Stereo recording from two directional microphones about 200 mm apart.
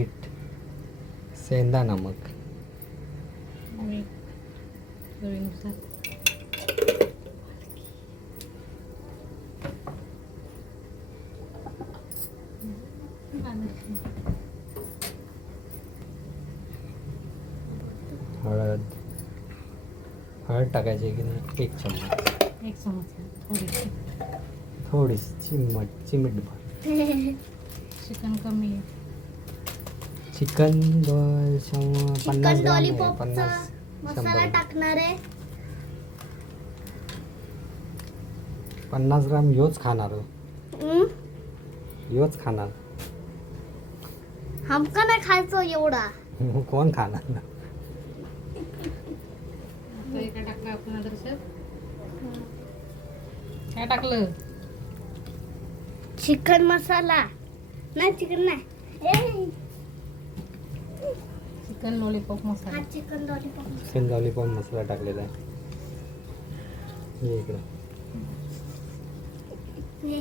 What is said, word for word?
सेंधा नमक, चवीनुसार, हळद हळद टाकायची की नाही, एक चम्मच एक चम्मच थोडीशी थोडीशी चिमट चिमटभर. चिकन कमी आहे. चिकन बॉल पन्नास ग्राम आहे, पन्नास मसाला टाकणार आहे. पन्नास ग्राम योच खाणार हो, योच खाणार. हमका नाही खायचं एवढा. कोण खाणार ना. काय टाकलं आपण आदर्श? काय टाकलं? चिकन मसाला नाही, चिकन नाही, चिकन लॉलीपॉप मसाला. चिकन लॉलीपॉप चिकन लॉलीपॉप मसाला टाकलेला आहे. हे इकडे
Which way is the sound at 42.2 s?
10° right (ahead or behind).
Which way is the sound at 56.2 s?
45° right (ahead or behind).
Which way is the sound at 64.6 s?
10° right (ahead or behind).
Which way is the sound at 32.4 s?
55° right (ahead or behind).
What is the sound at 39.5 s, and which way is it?
Speech, 25° right (ahead or behind).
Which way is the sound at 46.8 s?
15° right (ahead or behind).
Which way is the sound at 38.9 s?
10° right (ahead or behind).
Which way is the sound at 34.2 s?
50° right (ahead or behind).